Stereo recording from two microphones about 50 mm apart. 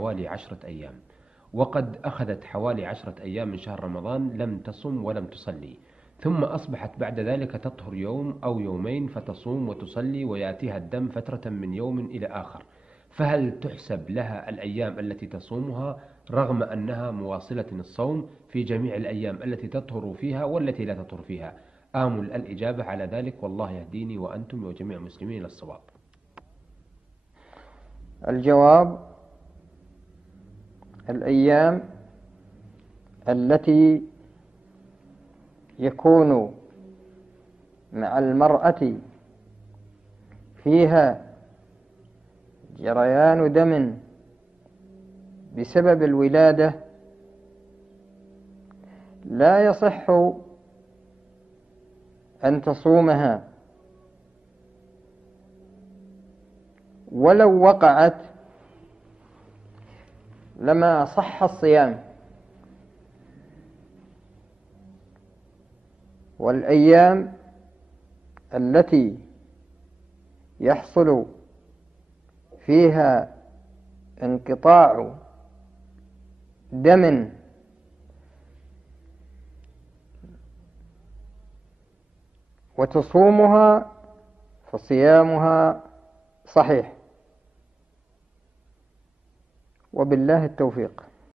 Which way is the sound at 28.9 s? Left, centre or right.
Centre.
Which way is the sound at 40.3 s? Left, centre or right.
Right.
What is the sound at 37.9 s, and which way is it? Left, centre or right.
A man's voice, centre.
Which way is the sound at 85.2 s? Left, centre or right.
Centre.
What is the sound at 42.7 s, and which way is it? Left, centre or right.
A man's voice, centre.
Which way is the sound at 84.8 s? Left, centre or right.
Right.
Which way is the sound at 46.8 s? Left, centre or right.
Centre.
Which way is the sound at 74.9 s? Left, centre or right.
Centre.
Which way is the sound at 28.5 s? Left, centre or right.
Right.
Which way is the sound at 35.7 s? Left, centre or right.
Centre.